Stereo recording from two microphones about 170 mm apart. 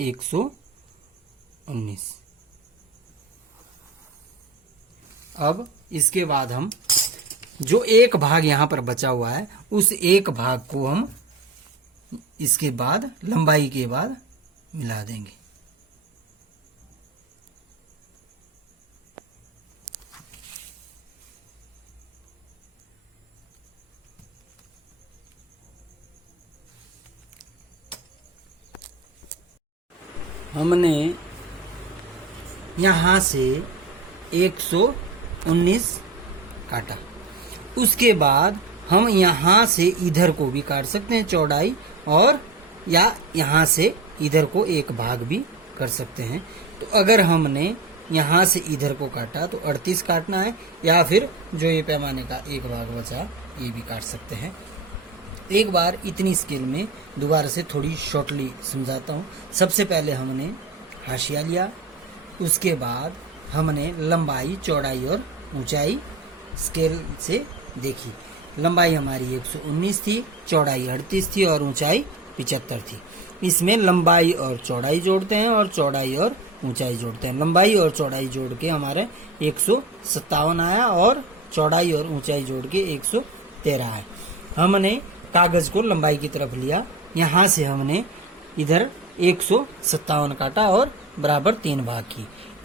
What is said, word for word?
एक सौ उन्नीस। अब इसके बाद हम जो एक भाग यहां पर बचा हुआ है उस एक भाग को हम इसके बाद लंबाई के बाद मिला देंगे। हमने यहां से एक सौ उन्नीस काटा, उसके बाद हम यहां से इधर को भी काट सकते हैं चौड़ाई, और या यहां से इधर को एक भाग भी कर सकते हैं। तो अगर हमने यहां से इधर को काटा तो अड़तीस काटना है, या फिर जो ये पैमाने का एक भाग बचा ये भी काट सकते हैं। एक बार इतनी स्केल में दोबारा से थोड़ी शॉर्टली समझाता हूँ। सबसे पहले हमने हाशिया लिया, उसके बाद हमने लंबाई, चौड़ाई और ऊंचाई स्केल से देखी। लंबाई हमारी एक सौ उन्नीस थी, चौड़ाई अड़तीस थी और ऊंचाई पचहत्तर थी। इसमें लंबाई और चौड़ाई जोड़ते हैं और चौड़ाई और ऊंचाई जोड़ते हैं। लंबाई और चौड़ाई जोड़ के हमारे एक सौ सत्तावन आया और चौड़ाई और ऊंचाई जोड़ के एक सौ तेरह आया। हमने कागज को लंबाई की तरफ लिया, यहाँ से हमने इधर एक सौ सत्तावन काटा और बराबर तीन भाग की।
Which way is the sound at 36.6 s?
65° right (ahead or behind).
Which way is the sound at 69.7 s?
90° right.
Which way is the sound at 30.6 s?
30° right (ahead or behind).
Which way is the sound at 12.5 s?
70° right (ahead or behind).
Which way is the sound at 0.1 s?
45° right (ahead or behind).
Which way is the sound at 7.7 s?
70° right (ahead or behind).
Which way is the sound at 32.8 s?
90° right.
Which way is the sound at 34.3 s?
90° right.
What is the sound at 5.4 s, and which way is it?
Speech, 40° right (ahead or behind).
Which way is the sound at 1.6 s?
45° right (ahead or behind).